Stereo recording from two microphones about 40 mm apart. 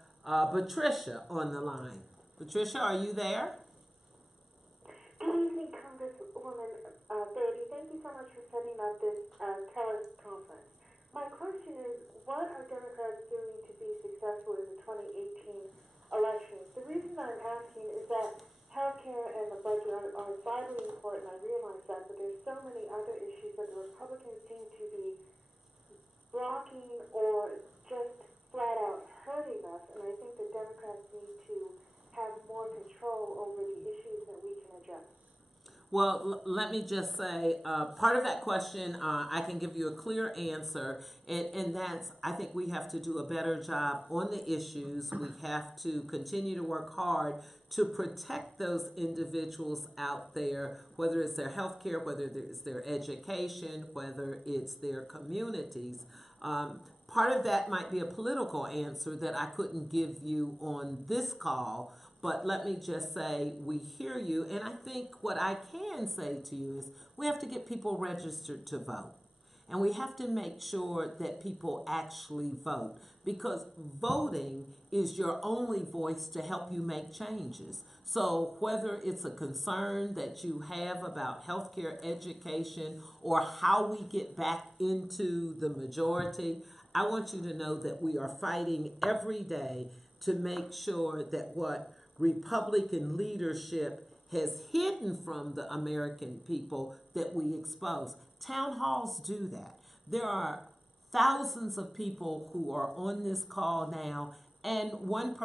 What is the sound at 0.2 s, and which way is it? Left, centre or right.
A woman's voice, centre.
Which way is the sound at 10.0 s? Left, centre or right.
Centre.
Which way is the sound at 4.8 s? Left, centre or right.
Centre.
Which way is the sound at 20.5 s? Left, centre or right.
Right.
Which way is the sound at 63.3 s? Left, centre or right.
Centre.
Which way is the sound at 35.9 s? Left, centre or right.
Centre.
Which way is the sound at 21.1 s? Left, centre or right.
Centre.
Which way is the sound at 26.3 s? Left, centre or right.
Centre.